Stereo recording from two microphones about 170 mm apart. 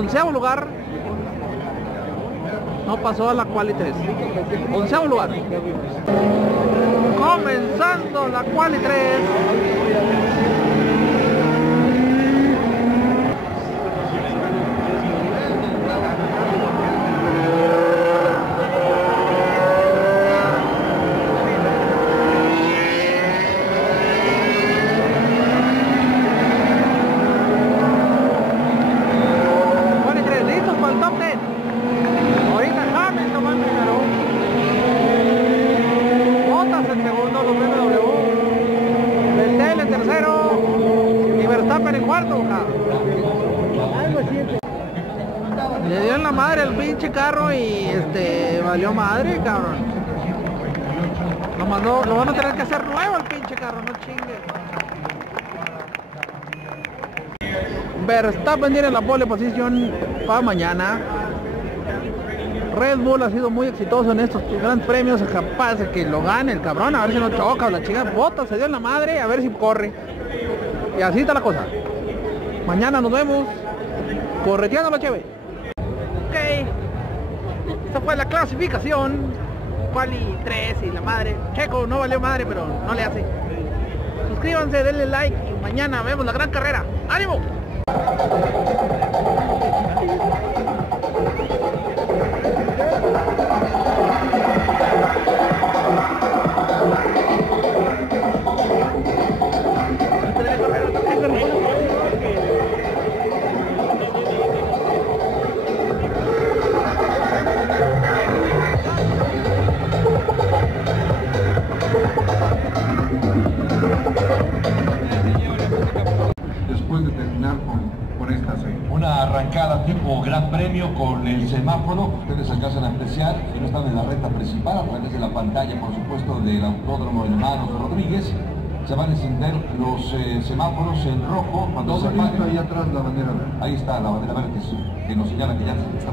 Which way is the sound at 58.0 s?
Centre (ahead or behind).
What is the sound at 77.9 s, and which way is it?
Speech, centre (ahead or behind).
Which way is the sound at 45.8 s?
5° right (ahead or behind).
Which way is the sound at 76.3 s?
10° left (ahead or behind).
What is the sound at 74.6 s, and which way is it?
A man's voice, 15° right (ahead or behind).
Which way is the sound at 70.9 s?
Centre (ahead or behind).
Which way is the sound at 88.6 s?
Centre (ahead or behind).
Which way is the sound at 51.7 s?
5° right (ahead or behind).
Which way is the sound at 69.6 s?
Centre (ahead or behind).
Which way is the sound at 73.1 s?
25° right (ahead or behind).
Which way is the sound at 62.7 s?
20° right (ahead or behind).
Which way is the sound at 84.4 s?
5° left (ahead or behind).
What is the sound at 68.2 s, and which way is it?
Speech, 20° right (ahead or behind).